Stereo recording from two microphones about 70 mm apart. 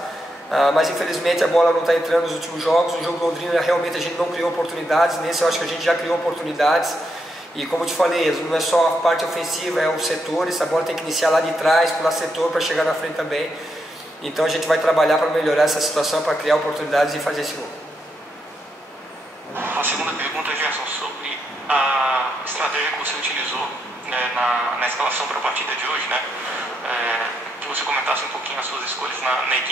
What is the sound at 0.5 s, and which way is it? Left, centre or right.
A man's voice, centre.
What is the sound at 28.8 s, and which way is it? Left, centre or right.
A man's voice, right.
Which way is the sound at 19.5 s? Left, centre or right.
Right.